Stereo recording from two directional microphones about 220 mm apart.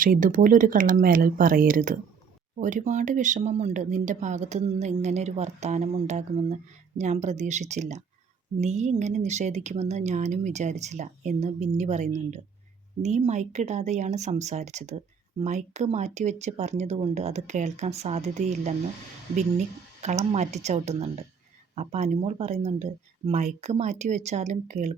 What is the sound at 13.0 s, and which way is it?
Speech, 30° right (ahead or behind).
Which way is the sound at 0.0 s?
40° right (ahead or behind).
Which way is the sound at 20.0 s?
30° right (ahead or behind).